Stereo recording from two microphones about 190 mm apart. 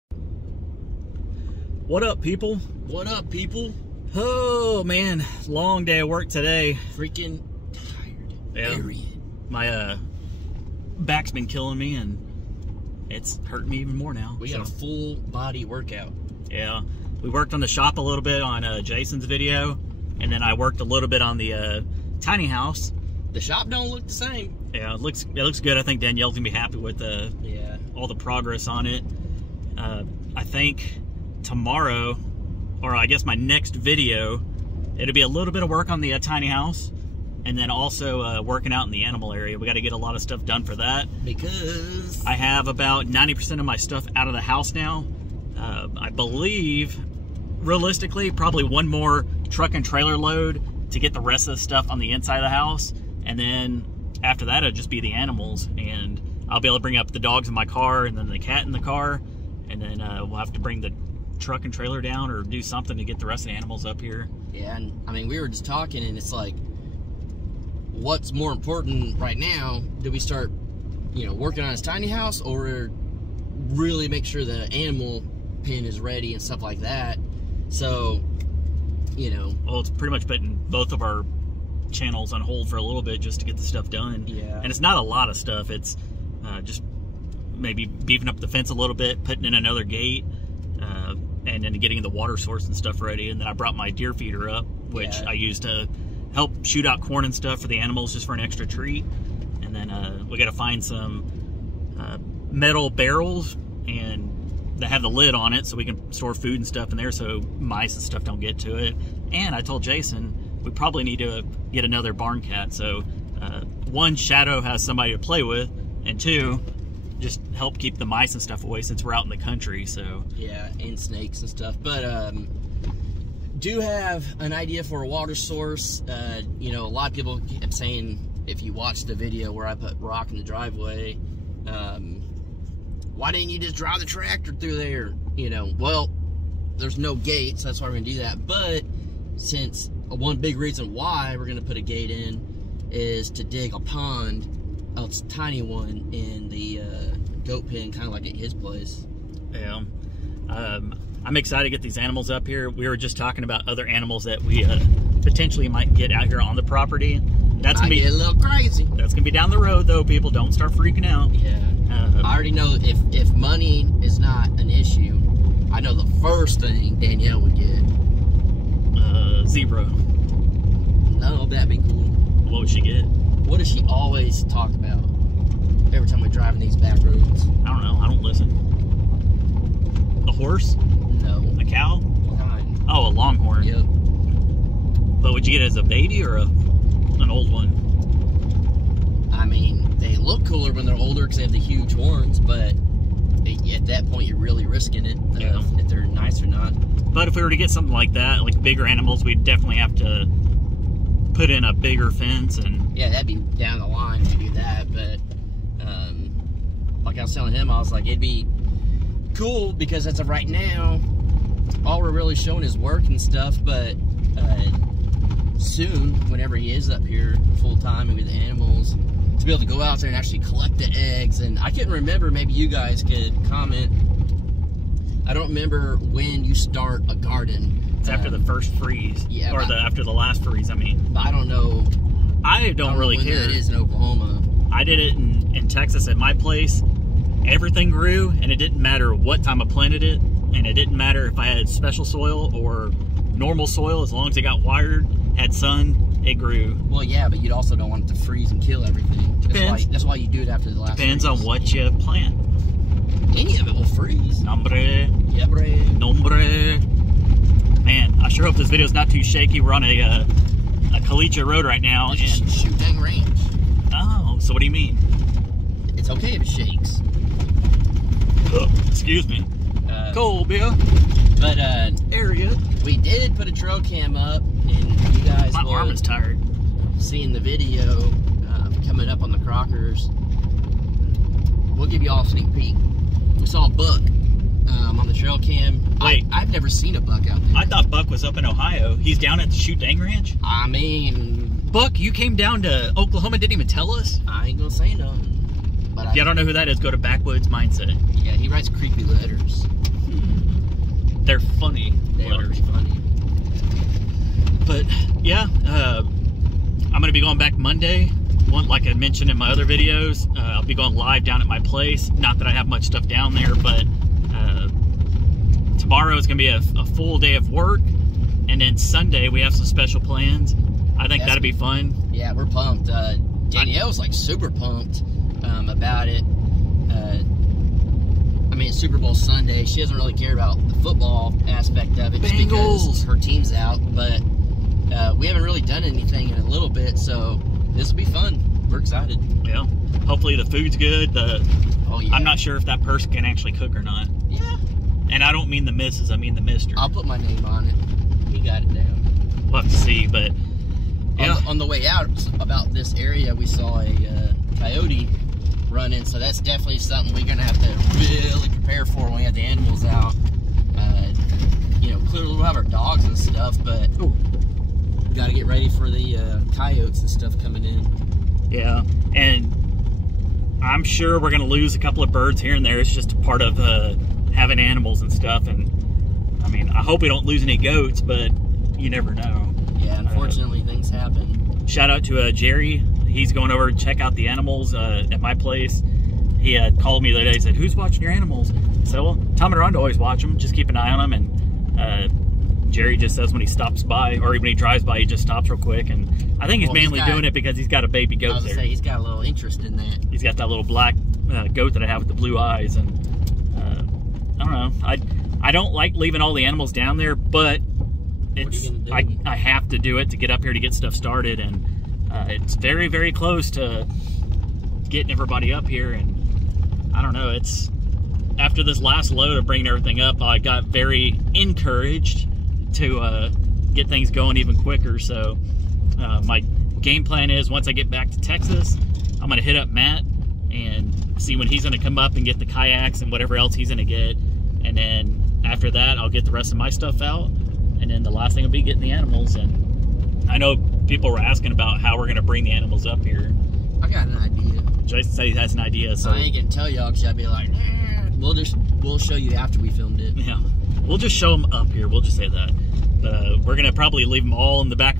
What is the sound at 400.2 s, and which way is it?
Speech, 5° left (ahead or behind).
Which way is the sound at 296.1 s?
10° left (ahead or behind).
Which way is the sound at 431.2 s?
5° left (ahead or behind).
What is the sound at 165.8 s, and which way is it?
Speech, 25° right (ahead or behind).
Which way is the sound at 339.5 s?
Centre (ahead or behind).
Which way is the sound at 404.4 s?
Centre (ahead or behind).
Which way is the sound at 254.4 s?
5° left (ahead or behind).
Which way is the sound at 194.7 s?
25° right (ahead or behind).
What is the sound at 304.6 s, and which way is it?
Speech, centre (ahead or behind).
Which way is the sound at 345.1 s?
5° right (ahead or behind).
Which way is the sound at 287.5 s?
5° left (ahead or behind).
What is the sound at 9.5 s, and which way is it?
Speech, 10° left (ahead or behind).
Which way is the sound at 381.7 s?
10° left (ahead or behind).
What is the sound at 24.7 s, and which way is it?
Speech, 5° left (ahead or behind).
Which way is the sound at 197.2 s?
5° left (ahead or behind).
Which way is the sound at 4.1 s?
10° left (ahead or behind).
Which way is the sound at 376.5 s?
5° left (ahead or behind).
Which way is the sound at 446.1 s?
25° right (ahead or behind).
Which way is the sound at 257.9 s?
10° left (ahead or behind).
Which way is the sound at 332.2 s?
Centre (ahead or behind).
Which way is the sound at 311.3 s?
Centre (ahead or behind).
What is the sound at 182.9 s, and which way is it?
Speech, 5° left (ahead or behind).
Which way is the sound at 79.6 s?
5° left (ahead or behind).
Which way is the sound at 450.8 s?
5° left (ahead or behind).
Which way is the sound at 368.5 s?
15° left (ahead or behind).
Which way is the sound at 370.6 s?
5° left (ahead or behind).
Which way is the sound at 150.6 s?
5° left (ahead or behind).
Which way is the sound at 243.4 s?
5° left (ahead or behind).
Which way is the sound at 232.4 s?
10° left (ahead or behind).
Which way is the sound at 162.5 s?
25° right (ahead or behind).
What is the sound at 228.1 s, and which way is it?
Speech, 10° left (ahead or behind).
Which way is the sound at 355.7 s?
30° right (ahead or behind).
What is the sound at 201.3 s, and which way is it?
Speech, 5° left (ahead or behind).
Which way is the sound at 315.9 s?
Centre (ahead or behind).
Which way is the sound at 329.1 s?
25° right (ahead or behind).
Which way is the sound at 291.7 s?
5° left (ahead or behind).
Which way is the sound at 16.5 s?
10° left (ahead or behind).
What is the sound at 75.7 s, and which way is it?
Speech, 25° right (ahead or behind).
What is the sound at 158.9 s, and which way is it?
Speech, 5° left (ahead or behind).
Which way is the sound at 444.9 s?
10° left (ahead or behind).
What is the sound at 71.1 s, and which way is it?
Speech, 25° right (ahead or behind).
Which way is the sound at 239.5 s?
5° left (ahead or behind).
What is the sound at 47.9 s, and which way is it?
Speech, 10° left (ahead or behind).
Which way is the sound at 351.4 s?
25° right (ahead or behind).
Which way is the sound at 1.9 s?
10° left (ahead or behind).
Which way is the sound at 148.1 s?
25° right (ahead or behind).